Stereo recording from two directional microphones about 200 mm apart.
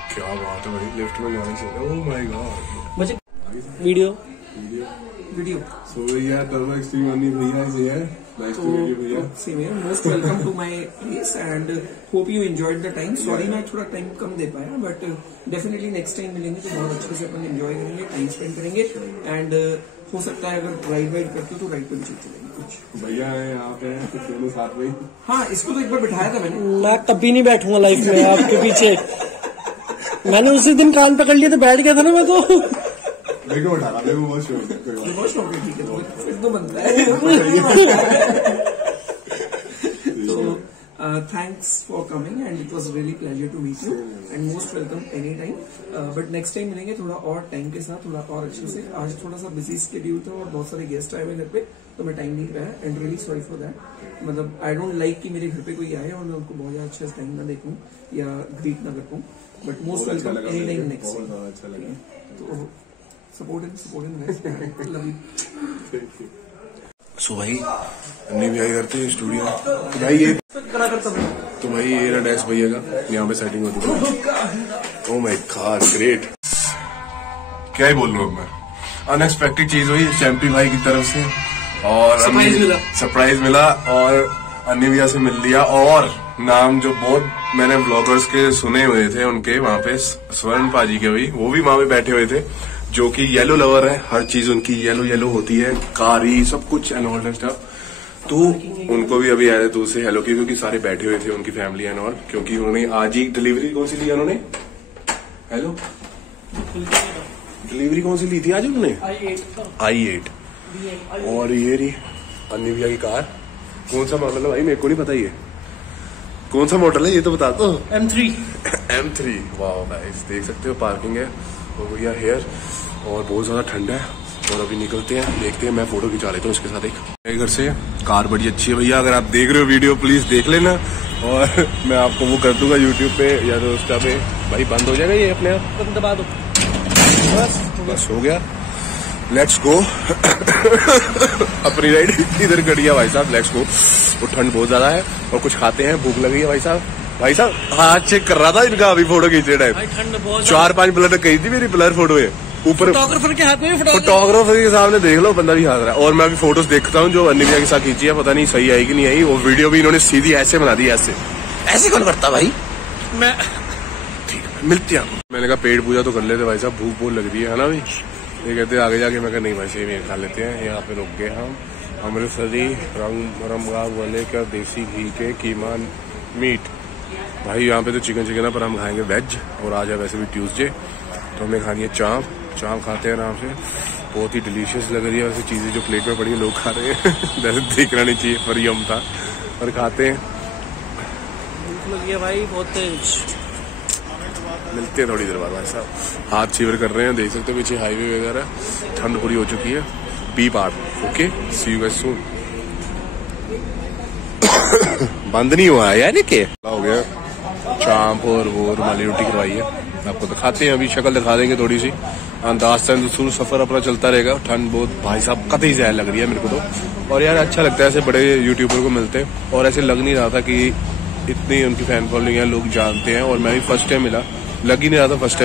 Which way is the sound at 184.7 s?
5° right (ahead or behind).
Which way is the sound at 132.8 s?
5° right (ahead or behind).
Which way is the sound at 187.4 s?
Centre (ahead or behind).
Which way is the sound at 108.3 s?
10° right (ahead or behind).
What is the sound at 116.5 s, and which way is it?
A man's voice, centre (ahead or behind).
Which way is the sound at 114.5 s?
10° right (ahead or behind).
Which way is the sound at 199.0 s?
5° right (ahead or behind).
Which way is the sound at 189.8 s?
5° right (ahead or behind).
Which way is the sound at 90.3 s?
10° right (ahead or behind).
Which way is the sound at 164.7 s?
5° right (ahead or behind).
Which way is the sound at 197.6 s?
40° right (ahead or behind).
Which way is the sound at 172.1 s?
10° right (ahead or behind).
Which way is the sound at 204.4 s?
5° right (ahead or behind).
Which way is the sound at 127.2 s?
Centre (ahead or behind).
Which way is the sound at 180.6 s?
5° right (ahead or behind).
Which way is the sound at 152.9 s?
50° right (ahead or behind).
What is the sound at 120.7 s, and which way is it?
A man's voice, 5° left (ahead or behind).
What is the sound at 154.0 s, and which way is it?
A man's voice, 10° left (ahead or behind).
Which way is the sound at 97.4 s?
20° right (ahead or behind).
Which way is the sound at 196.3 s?
5° right (ahead or behind).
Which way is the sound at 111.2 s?
10° right (ahead or behind).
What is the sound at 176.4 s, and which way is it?
Speech, 15° right (ahead or behind).